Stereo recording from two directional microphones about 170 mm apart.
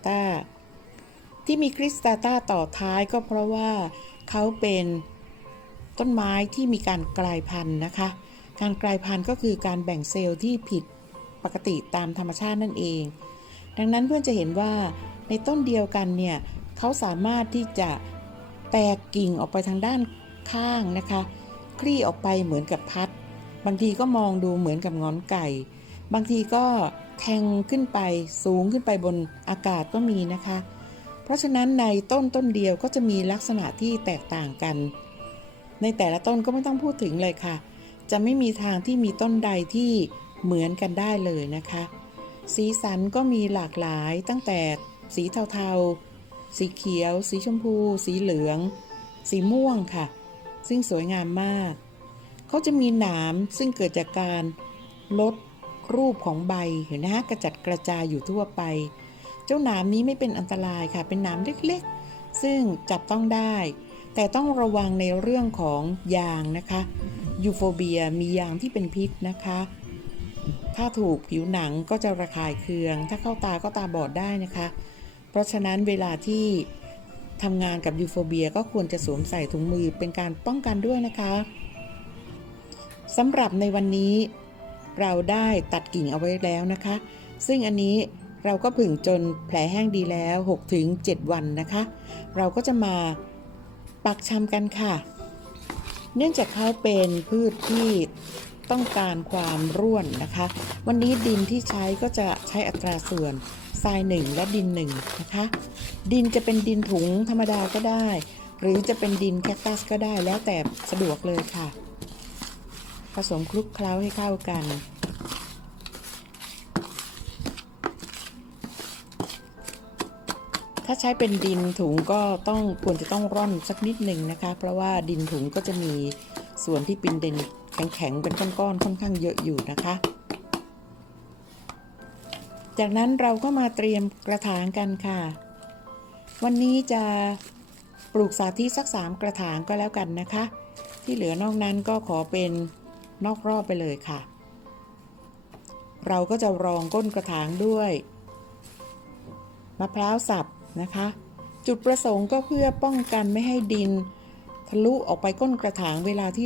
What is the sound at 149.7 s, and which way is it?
A woman's voice, 35° left (ahead or behind).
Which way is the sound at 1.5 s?
35° left (ahead or behind).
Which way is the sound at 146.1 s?
35° left (ahead or behind).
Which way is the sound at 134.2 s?
40° left (ahead or behind).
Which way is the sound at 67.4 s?
35° left (ahead or behind).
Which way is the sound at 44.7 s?
35° left (ahead or behind).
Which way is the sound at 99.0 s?
30° left (ahead or behind).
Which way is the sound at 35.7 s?
35° left (ahead or behind).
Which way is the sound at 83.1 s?
35° left (ahead or behind).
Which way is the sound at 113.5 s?
35° left (ahead or behind).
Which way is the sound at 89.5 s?
35° left (ahead or behind).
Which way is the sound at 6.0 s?
30° left (ahead or behind).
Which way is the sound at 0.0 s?
40° left (ahead or behind).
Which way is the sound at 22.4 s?
35° left (ahead or behind).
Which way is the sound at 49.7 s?
35° left (ahead or behind).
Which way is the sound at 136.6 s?
30° left (ahead or behind).